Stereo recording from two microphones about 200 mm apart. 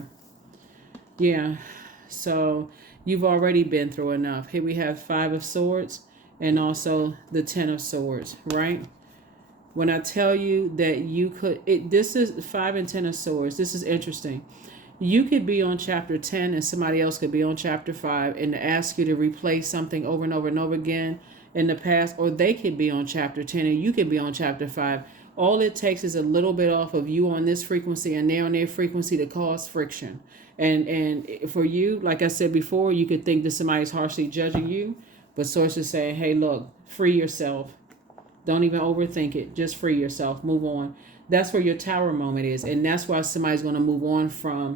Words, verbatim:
Yeah, so you've already been through enough. Here we have Five of Swords and also the Ten of Swords, right? When I tell you that you could, it, this is Five and Ten of Swords. This is interesting. You could be on chapter ten and somebody else could be on chapter five and ask you to replay something over and over and over again in the past, or they could be on chapter ten and you could be on chapter five. All it takes is a little bit off of you on this frequency and they're on their frequency to cause friction. And and for you, like I said before, you could think that somebody's harshly judging you, but Source is saying, hey, look, free yourself. Don't even overthink it. Just free yourself. Move on. That's where your Tower moment is. And that's why somebody's going to move on from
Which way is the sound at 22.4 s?
45° right (ahead or behind).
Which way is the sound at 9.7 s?
45° right (ahead or behind).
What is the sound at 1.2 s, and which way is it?
Speech, 45° right (ahead or behind).